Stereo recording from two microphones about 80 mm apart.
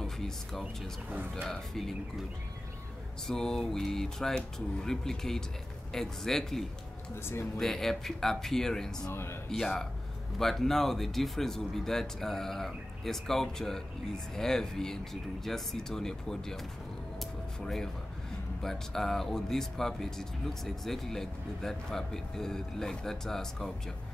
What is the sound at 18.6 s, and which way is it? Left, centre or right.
Speech, centre.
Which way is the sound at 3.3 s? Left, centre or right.
Centre.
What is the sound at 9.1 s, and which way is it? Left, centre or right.
Speech, left.